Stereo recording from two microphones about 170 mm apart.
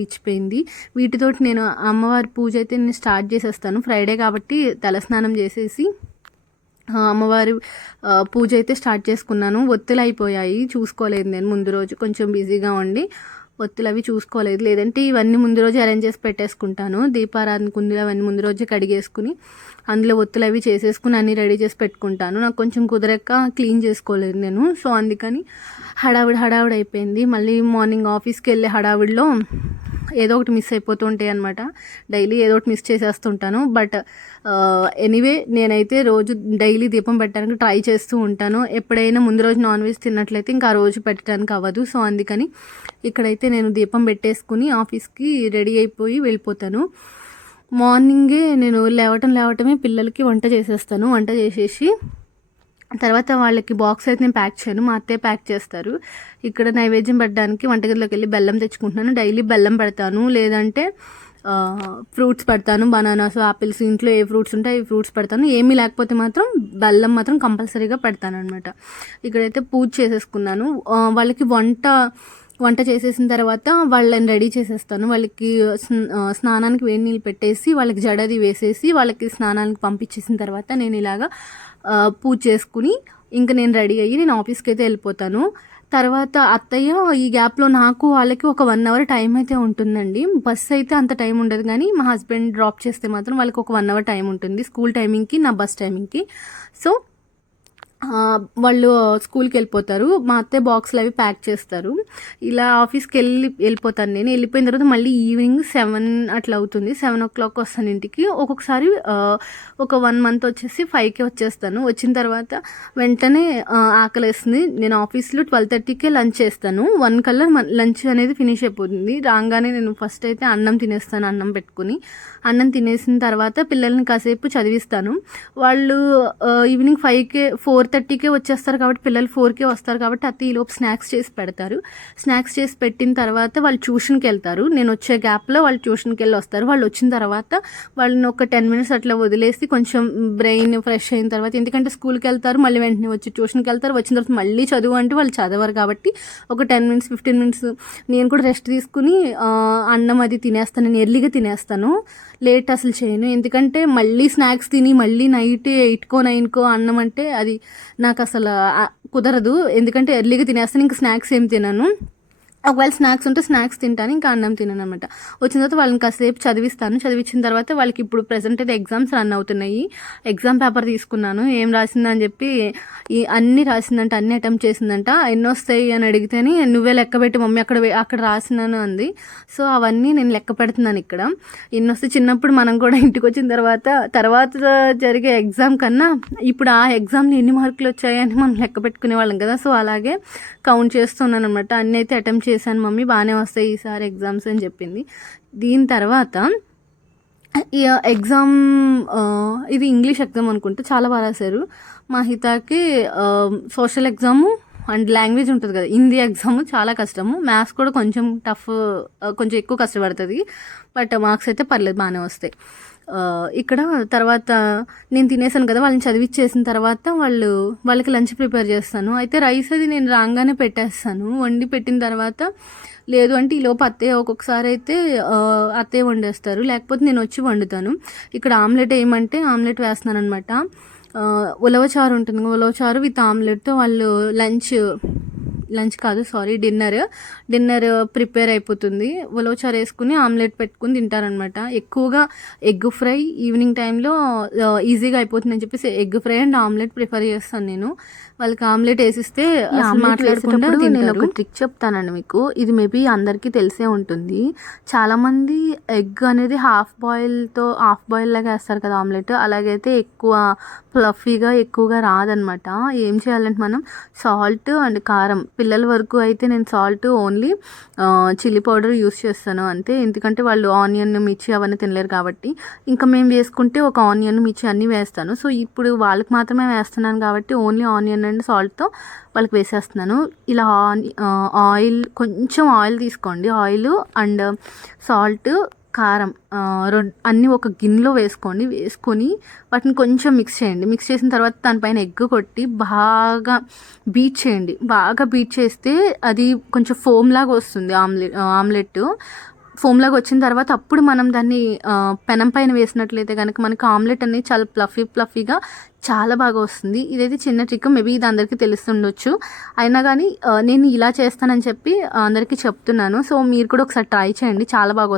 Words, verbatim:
ఇచ్చిపోయింది. వీటితోటి నేను అమ్మవారి పూజ అయితే నేను స్టార్ట్ చేసేస్తాను. ఫ్రైడే కాబట్టి తలస్నానం చేసేసి అమ్మవారి పూజ అయితే స్టార్ట్ చేసుకున్నాను. ఒత్తులు అయిపోయాయి, చూసుకోలేదు నేను ముందు రోజు, కొంచెం బిజీగా ఉండి ఒత్తులు అవి చూసుకోలేదు. లేదంటే ఇవన్నీ ముందు రోజు అరేంజ్ చేసి పెట్టేసుకుంటాను. దీపారాధన కుందులు అవన్నీ ముందు రోజు కడిగేసుకుని అందులో ఒత్తులు అవి చేసేసుకుని అన్నీ రెడీ చేసి పెట్టుకుంటాను. నాకు కొంచెం కుదరక క్లీన్ చేసుకోలేదు నేను, సో అందుకని హడావిడి హడావిడి అయిపోయింది. మళ్ళీ మార్నింగ్ ఆఫీస్కి వెళ్ళే హడావిడిలో ఏదో ఒకటి మిస్ అయిపోతూ ఉంటాయి అనమాట. డైలీ ఏదో ఒకటి మిస్ చేసేస్తుంటాను. బట్ ఎనీవే నేనైతే రోజు డైలీ దీపం పెట్టడానికి ట్రై చేస్తూ ఉంటాను. ఎప్పుడైనా ముందు రోజు నాన్ వెజ్ తిన్నట్లయితే ఇంకా ఆ రోజు పెట్టడానికి అవ్వదు. సో అందుకని ఇక్కడైతే నేను దీపం పెట్టేసుకుని ఆఫీస్కి రెడీ అయిపోయి వెళ్ళిపోతాను. మార్నింగే నేను లేవటం లేవటమే పిల్లలకి వంట చేసేస్తాను. వంట చేసేసి తర్వాత వాళ్ళకి బాక్స్ అయితే నేను ప్యాక్ చేయను, మా అత్తయ్య ప్యాక్ చేస్తారు. ఇక్కడ నైవేద్యం పెట్టడానికి వంటగదిలోకి వెళ్ళి బెల్లం తెచ్చుకుంటున్నాను. డైలీ బెల్లం పెడతాను, లేదంటే ఫ్రూట్స్ పెడతాను. బనానాస్, ఆపిల్స్, ఇంట్లో ఏ ఫ్రూట్స్ ఉంటాయి ఈ ఫ్రూట్స్ పెడతాను. ఏమీ లేకపోతే మాత్రం బెల్లం మాత్రం కంపల్సరీగా పెడతాను అనమాట. ఇక్కడైతే పూజ చేసేసుకున్నాను. వాళ్ళకి వంట వంట చేసేసిన తర్వాత వాళ్ళని రెడీ చేసేస్తాను. వాళ్ళకి స్నానానికి వేడి నీళ్ళు పెట్టేసి వాళ్ళకి జడది వేసేసి వాళ్ళకి స్నానానికి పంపించేసిన తర్వాత నేను ఇలాగా పూజ చేసుకుని ఇంకా నేను రెడీ అయ్యి నేను ఆఫీస్కి అయితే వెళ్ళిపోతాను. తర్వాత అత్తయ్య ఈ గ్యాప్లో నాకు వాళ్ళకి ఒక వన్ అవర్ టైం అయితే ఉంటుందండి. బస్ అయితే అంత టైం ఉండదు, కానీ మా హస్బెండ్ డ్రాప్ చేస్తే మాత్రం వాళ్ళకి ఒక వన్ అవర్ టైం ఉంటుంది, స్కూల్ టైమింగ్కి నా బస్ టైమింగ్కి. సో వాళ్ళు స్కూల్కి వెళ్ళిపోతారు. మా అత్తయ్య బాక్స్లు అవి ప్యాక్ చేస్తారు. ఇలా ఆఫీస్కి వెళ్ళి వెళ్ళిపోతాను నేను. వెళ్ళిపోయిన తర్వాత మళ్ళీ ఈవినింగ్ సెవెన్ అట్లా అవుతుంది. సెవెన్ ఓ క్లాక్ వస్తాను ఇంటికి. ఒక్కొక్కసారి ఒక వన్ మంత్ వచ్చేసి ఫైవ్కి వచ్చేస్తాను. వచ్చిన తర్వాత వెంటనే ఆకలి వేస్తుంది. నేను ఆఫీస్లో ట్వెల్వ్ థర్టీకే లంచ్ చేస్తాను. వన్ కల్లా లంచ్ అనేది ఫినిష్ అయిపోతుంది. రాగానే నేను ఫస్ట్ అయితే అన్నం తినేస్తాను. అన్నం పెట్టుకుని అన్నం తినేసిన తర్వాత పిల్లల్ని కాసేపు చదివిస్తాను. వాళ్ళు ఈవినింగ్ ఫైవ్కే ఫోర్ థర్టీకే వచ్చేస్తారు కాబట్టి పిల్లలు ఫోర్కే వస్తారు కాబట్టి అత్త ఈలోపు స్నాక్స్ చేసి పెడతారు. స్నాక్స్ చేసి పెట్టిన తర్వాత వాళ్ళు ట్యూషన్కి వెళ్తారు. నేను వచ్చే గ్యాప్లో వాళ్ళు ట్యూషన్కి వెళ్ళి వస్తారు. వాళ్ళు వచ్చిన తర్వాత వాళ్ళని ఒక టెన్ మినిట్స్ అట్లా వదిలేసి కొంచెం బ్రెయిన్ ఫ్రెష్ అయిన తర్వాత, ఎందుకంటే స్కూల్కి వెళ్తారు మళ్ళీ వెంటనే వచ్చి ట్యూషన్కి వెళ్తారు. వచ్చిన తర్వాత మళ్ళీ చదువు అంటే వాళ్ళు చదవరు కాబట్టి ఒక టెన్ మినిట్స్ ఫిఫ్టీన్ మినిట్స్ నేను కూడా రెస్ట్ తీసుకుని అన్నం అది తినేస్తాను. నేను ఎర్లీగా తినేస్తాను, లేట్ అసలు చేయను. ఎందుకంటే మళ్ళీ స్నాక్స్ తిని మళ్ళీ నైట్ ఎయిట్కో నైన్కో అన్నం అంటే అది నాకు అసలు కుదరదు. ఎందుకంటే ఎర్లీగా తినేస్తాను, ఇంకా స్నాక్స్ ఏం తినను. ఒకవేళ స్నాక్స్ ఉంటే స్నాక్స్ తింటాను, ఇంకా అన్నం తినను అనమాట. వచ్చిన తర్వాత వాళ్ళని కాసేపు చదివిస్తాను. చదివించిన తర్వాత వాళ్ళకి ఇప్పుడు ప్రజెంట్ అయితే ఎగ్జామ్స్ రన్ అవుతున్నాయి. ఎగ్జామ్ పేపర్ తీసుకున్నాను. ఏం రాసిందని చెప్పి ఈ అన్నీ రాసిందంట, అన్ని అటెంప్ట్ చేసిందంట. ఎన్ని వస్తాయి అని అడిగితేనే నువ్వే లెక్క పెట్టి మమ్మీ అక్కడ అక్కడ రాసినాను అంది. సో అవన్నీ నేను లెక్క పెడుతున్నాను ఇక్కడ. ఎన్ని వస్తాయి చిన్నప్పుడు మనం కూడా ఇంటికి వచ్చిన తర్వాత తర్వాత జరిగే ఎగ్జామ్ కన్నా ఇప్పుడు ఆ ఎగ్జామ్లో ఎన్ని మార్కులు వచ్చాయని మనం లెక్క పెట్టుకునే వాళ్ళం కదా. సో అలాగే కౌంట్ చేస్తున్నాను అనమాట. అన్నీ అయితే అటెంప్ట్ చేశాను మమ్మీ, బాగానే వస్తాయి ఈసారి ఎగ్జామ్స్ అని చెప్పింది. దీని తర్వాత ఈ ఎగ్జామ్ ఇది ఇంగ్లీష్ ఎగ్జామ్ అనుకుంటే చాలా బాగా రాశారు. మా హితాకి సోషల్ ఎగ్జాము అండ్ లాంగ్వేజ్ ఉంటుంది కదా, హిందీ ఎగ్జామ్ చాలా కష్టము. మ్యాథ్స్ కూడా కొంచెం టఫ్, కొంచెం ఎక్కువ కష్టపడుతుంది. బట్ మార్క్స్ అయితే పర్లేదు, బాగానే వస్తాయి. ఇక్కడ తర్వాత నేను తినేసాను కదా, వాళ్ళని చదివిచ్చేసిన తర్వాత వాళ్ళు వాళ్ళకి లంచ్ ప్రిపేర్ చేస్తాను. అయితే రైస్ అది నేను రాగానే పెట్టేస్తాను. వండి పెట్టిన తర్వాత లేదు అంటే ఈలోపు అత్తయ్య ఒక్కొక్కసారి అయితే అత్తయ్య వండేస్తారు, లేకపోతే నేను వచ్చి వండుతాను. ఇక్కడ ఆమ్లెట్ ఏమంటే ఆమ్లెట్ వేస్తున్నాను అనమాట. ఉలవచారు ఉంటుంది, ఉలవచారు విత్ ఆమ్లెట్తో వాళ్ళు లంచ్ లంచ్ కాదు సారీ డిన్నర్ డిన్నర్ ప్రిపేర్ అయిపోతుంది. ఉలవచారు వేసుకుని ఆమ్లెట్ పెట్టుకుని తింటారనమాట. ఎక్కువగా ఎగ్ ఫ్రై ఈవినింగ్ టైంలో ఈజీగా అయిపోతుందని చెప్పేసి egg fry and omelette prefer చేస్తాను నేను. వాళ్ళకి ఆమ్లెట్ వేసిస్తే మాట్లాడకుండా నేను ఒక ట్రిక్ చెప్తానండి మీకు. ఇది మేబీ అందరికీ తెలిసే ఉంటుంది. చాలామంది ఎగ్ అనేది హాఫ్ బాయిల్తో హాఫ్ బాయిల్ లాగా వేస్తారు కదా ఆమ్లెట్, అలాగైతే ఎక్కువ ఫ్లఫీగా ఎక్కువగా రాదనమాట. ఏం చేయాలంటే మనం సాల్ట్ అండ్ కారం, పిల్లల వరకు అయితే నేను salt only chilli powder use చేస్తాను అంతే. ఎందుకంటే వాళ్ళు ఆనియన్ మిర్చి అవన్నీ తినలేరు కాబట్టి. ఇంకా మేము వేసుకుంటే ఒక ఆనియన్ మిర్చి అన్నీ వేస్తాను. సో ఇప్పుడు వాళ్ళకి మాత్రమే వేస్తున్నాను కాబట్టి ఓన్లీ ఆనియన్ అండ్ సాల్ట్తో వాళ్ళకి వేసేస్తున్నాను. ఇలా ఆయిల్ కొంచెం ఆయిల్ తీసుకోండి, ఆయిల్ అండ్ సాల్ట్ కారం రెండు అన్నీ ఒక గిన్నెలో వేసుకోండి. వేసుకొని వాటిని కొంచెం మిక్స్ చేయండి. మిక్స్ చేసిన తర్వాత దానిపైన ఎగ్ కొట్టి బాగా బీట్ చేయండి. బాగా బీట్ చేస్తే అది కొంచెం ఫోమ్ లాగా వస్తుంది ఆమ్లెట్ ఆమ్లెట్ ఫోమ్ లాగా వచ్చిన తర్వాత అప్పుడు మనం దాన్ని పెనం పైన వేసినట్లయితే కనుక మనకి ఆమ్లెట్ అనేది చాలా ప్లఫీ ప్లఫీగా చాలా బాగా వస్తుంది. ఇదైతే చిన్న ట్రిక్, మేబీ ఇది అందరికీ తెలుస్తుండొచ్చు. అయినా కానీ నేను ఇలా చేస్తానని చెప్పి అందరికీ చెప్తున్నాను. సో మీరు కూడా ఒకసారి ట్రై చేయండి, చాలా బాగా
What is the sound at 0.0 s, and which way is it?
Speech, 25° left (ahead or behind).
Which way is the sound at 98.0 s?
20° left (ahead or behind).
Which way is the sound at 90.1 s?
20° left (ahead or behind).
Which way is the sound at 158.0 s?
25° left (ahead or behind).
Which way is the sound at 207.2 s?
5° left (ahead or behind).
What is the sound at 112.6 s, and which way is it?
Speech, 15° left (ahead or behind).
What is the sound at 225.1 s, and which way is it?
A woman's voice, 20° left (ahead or behind).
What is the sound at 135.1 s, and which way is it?
Speech, 20° left (ahead or behind).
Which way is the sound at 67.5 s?
20° left (ahead or behind).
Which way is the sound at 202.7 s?
20° left (ahead or behind).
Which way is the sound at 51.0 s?
15° left (ahead or behind).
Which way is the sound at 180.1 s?
15° left (ahead or behind).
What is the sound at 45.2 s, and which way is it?
Speech, 20° left (ahead or behind).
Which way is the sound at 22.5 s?
15° left (ahead or behind).